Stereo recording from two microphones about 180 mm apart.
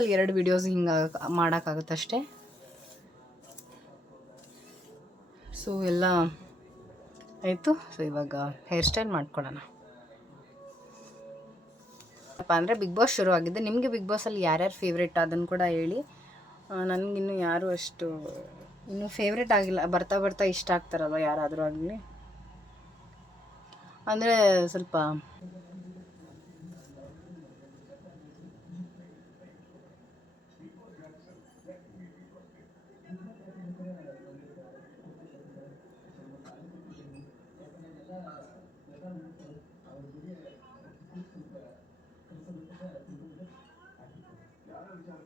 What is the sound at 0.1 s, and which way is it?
Speech, centre (ahead or behind).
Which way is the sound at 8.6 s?
5° left (ahead or behind).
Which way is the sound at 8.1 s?
10° right (ahead or behind).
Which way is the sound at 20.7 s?
15° right (ahead or behind).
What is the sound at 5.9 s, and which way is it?
Speech, 20° right (ahead or behind).